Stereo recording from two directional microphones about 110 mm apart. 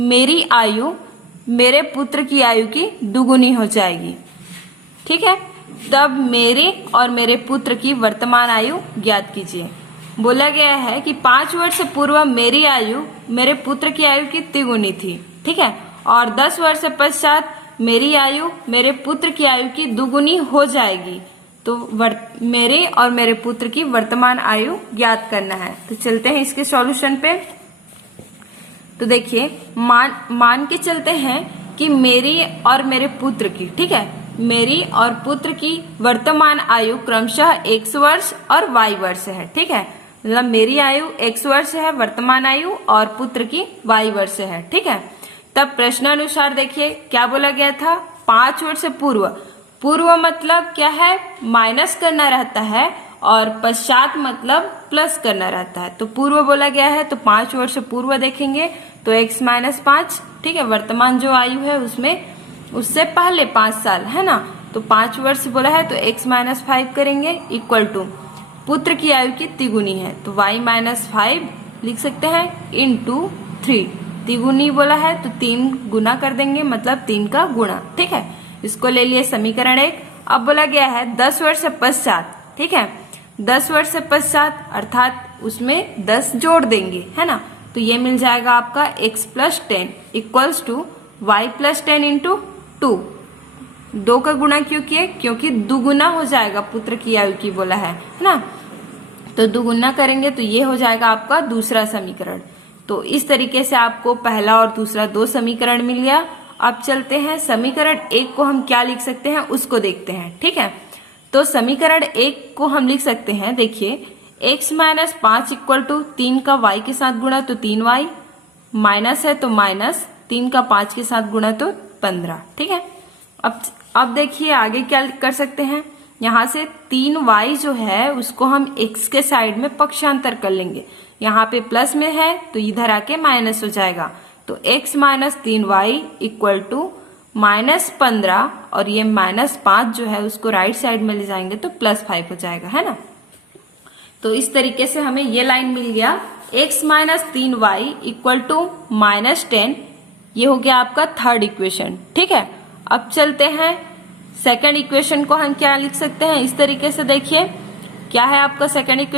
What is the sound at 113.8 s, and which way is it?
A woman's voice, 40° left (ahead or behind).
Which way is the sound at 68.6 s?
40° left (ahead or behind).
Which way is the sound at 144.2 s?
50° left (ahead or behind).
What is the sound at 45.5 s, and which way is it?
A woman's voice, 40° left (ahead or behind).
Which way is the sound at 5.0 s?
45° left (ahead or behind).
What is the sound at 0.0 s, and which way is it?
A woman's voice, 40° left (ahead or behind).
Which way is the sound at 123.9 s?
30° left (ahead or behind).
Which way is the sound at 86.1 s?
20° left (ahead or behind).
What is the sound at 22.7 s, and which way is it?
A woman's voice, 40° left (ahead or behind).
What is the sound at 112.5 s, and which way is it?
A woman's voice, 40° left (ahead or behind).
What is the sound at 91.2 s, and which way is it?
A woman's voice, 30° left (ahead or behind).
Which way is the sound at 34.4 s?
45° left (ahead or behind).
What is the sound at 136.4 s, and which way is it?
A woman's voice, 35° left (ahead or behind).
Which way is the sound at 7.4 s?
35° left (ahead or behind).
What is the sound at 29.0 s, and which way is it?
A woman's voice, 30° left (ahead or behind).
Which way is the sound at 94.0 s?
15° left (ahead or behind).